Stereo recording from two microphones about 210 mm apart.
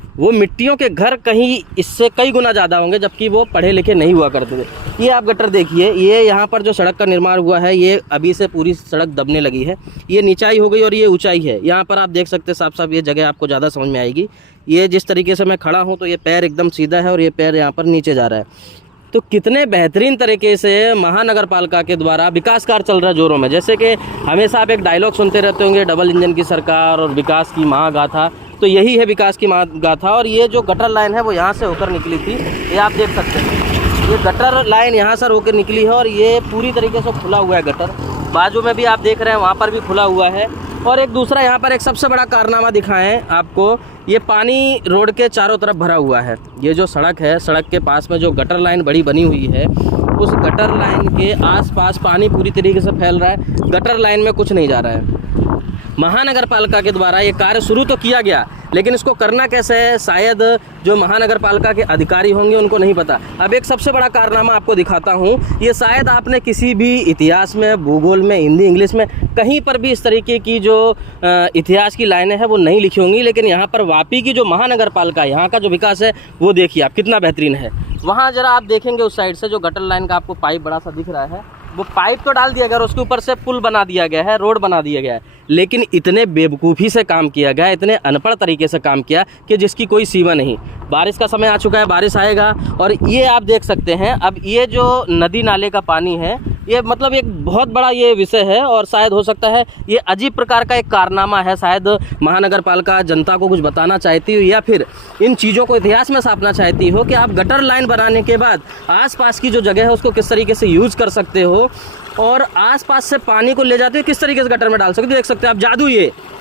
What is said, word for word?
वो मिट्टियों के घर कहीं इससे कई गुना ज़्यादा होंगे, जबकि वो पढ़े लिखे नहीं हुआ करते थे। ये आप गटर देखिए, ये यहाँ पर जो सड़क का निर्माण हुआ है ये अभी से पूरी सड़क दबने लगी है। ये नीचाई हो गई और ये ऊंचाई है। यहाँ पर आप देख सकते हैं साफ साफ, ये जगह आपको ज़्यादा समझ में आएगी। ये जिस तरीके से मैं खड़ा हूँ तो ये पैर एकदम सीधा है और ये पैर यहाँ पर नीचे जा रहा है। तो कितने बेहतरीन तरीके से महानगर पालिका के द्वारा विकास कार्य चल रहा है जोरों में। जैसे कि हमेशा आप एक डायलॉग सुनते रहते होंगे, डबल इंजन की सरकार और विकास की महागाथा, तो यही है विकास की महागाथा। और ये जो गटर लाइन है वो यहाँ से होकर निकली थी, ये आप देख सकते हैं। ये गटर लाइन यहाँ से होकर निकली है और ये पूरी तरीके से खुला हुआ है गटर। बाजू में भी आप देख रहे हैं वहाँ पर भी खुला हुआ है। और एक दूसरा यहाँ पर एक सबसे बड़ा कारनामा दिखाएं आपको, ये पानी रोड के चारों तरफ भरा हुआ है। ये जो सड़क है, सड़क के पास में जो गटर लाइन बड़ी बनी हुई है, उस गटर लाइन के आसपास पानी पूरी तरीके से फैल रहा है। गटर लाइन में कुछ नहीं जा रहा है। महानगर पालिका के द्वारा ये कार्य शुरू तो किया गया, लेकिन इसको करना कैसे है शायद जो महानगर पालिका के अधिकारी होंगे उनको नहीं पता। अब एक सबसे बड़ा कारनामा आपको दिखाता हूँ। ये शायद आपने किसी भी इतिहास में, भूगोल में, हिंदी इंग्लिश में कहीं पर भी इस तरीके की जो इतिहास की लाइनें हैं वो नहीं लिखी होंगी, लेकिन यहाँ पर वापी की जो महानगर पालिका, यहाँ का जो विकास है वो देखिए आप कितना बेहतरीन है। वहाँ ज़रा आप देखेंगे उस साइड से जो गटर लाइन का आपको पाइप बड़ा सा दिख रहा है, वो पाइप तो डाल दिया गया और उसके ऊपर से पुल बना दिया गया है, रोड बना दिया गया है, लेकिन इतने बेवकूफ़ी से काम किया गया, इतने अनपढ़ तरीके से काम किया कि जिसकी कोई सीमा नहीं। बारिश का समय आ चुका है, बारिश आएगा और ये आप देख सकते हैं। अब ये जो नदी नाले का पानी है, ये मतलब एक बहुत बड़ा ये विषय है और शायद हो सकता है ये अजीब प्रकार का एक कारनामा है। शायद महानगर पालिका जनता को कुछ बताना चाहती हो या फिर इन चीज़ों को इतिहास में छापना चाहती हो कि आप गटर लाइन बनाने के बाद आसपास की जो जगह है उसको किस तरीके से यूज़ कर सकते हो और आसपास से पानी को ले जाते हो किस तरीके से गटर में डाल सकते हो। देख सकते हो आप, जादू ये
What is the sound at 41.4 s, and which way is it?
Speech, 50° right (ahead or behind).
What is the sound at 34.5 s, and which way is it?
Speech, 35° right (ahead or behind).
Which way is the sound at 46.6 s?
60° right (ahead or behind).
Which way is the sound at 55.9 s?
55° right (ahead or behind).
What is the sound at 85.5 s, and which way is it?
Speech, 45° right (ahead or behind).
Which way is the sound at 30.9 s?
10° right (ahead or behind).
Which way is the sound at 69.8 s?
50° right (ahead or behind).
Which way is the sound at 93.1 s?
35° right (ahead or behind).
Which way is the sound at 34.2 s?
15° right (ahead or behind).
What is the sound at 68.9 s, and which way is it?
Speech, 40° right (ahead or behind).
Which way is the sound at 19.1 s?
45° right (ahead or behind).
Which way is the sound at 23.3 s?
35° right (ahead or behind).